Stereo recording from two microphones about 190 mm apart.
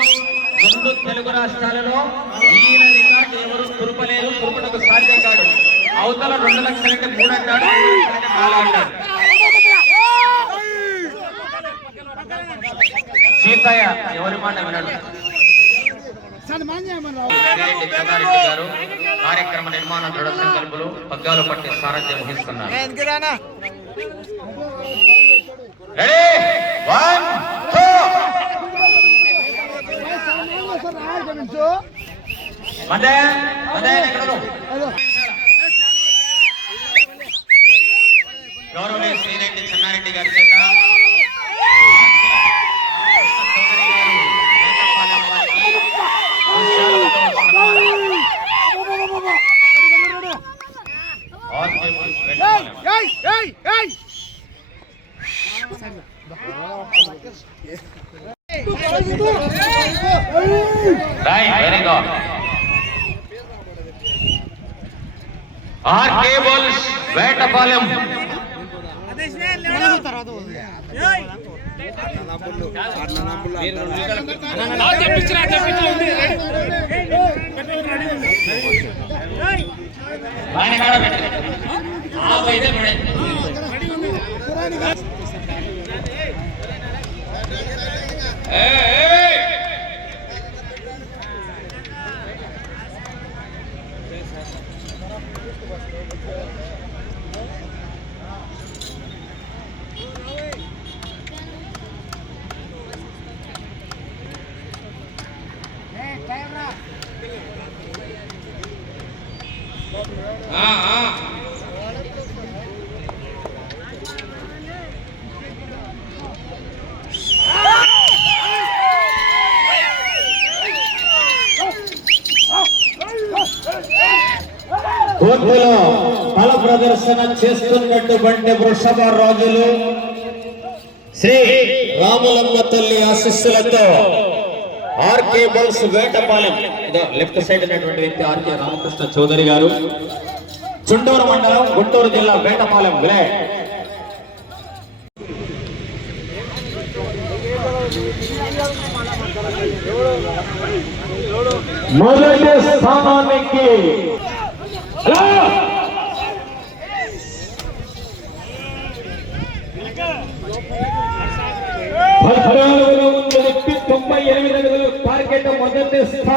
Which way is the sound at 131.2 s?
45° right (ahead or behind).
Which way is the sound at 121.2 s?
60° left (ahead or behind).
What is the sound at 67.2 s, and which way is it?
A man's voice, 20° left (ahead or behind).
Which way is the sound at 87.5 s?
90° left.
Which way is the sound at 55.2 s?
15° left (ahead or behind).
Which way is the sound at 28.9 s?
35° left (ahead or behind).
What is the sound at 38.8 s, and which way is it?
A man's voice, 35° left (ahead or behind).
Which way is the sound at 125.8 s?
40° right (ahead or behind).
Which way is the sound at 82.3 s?
45° left (ahead or behind).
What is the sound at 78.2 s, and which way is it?
Speech, 90° left.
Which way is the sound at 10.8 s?
30° right (ahead or behind).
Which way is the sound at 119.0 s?
55° left (ahead or behind).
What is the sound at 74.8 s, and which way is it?
A man's voice, 50° left (ahead or behind).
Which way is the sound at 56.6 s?
40° left (ahead or behind).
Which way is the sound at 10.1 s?
15° right (ahead or behind).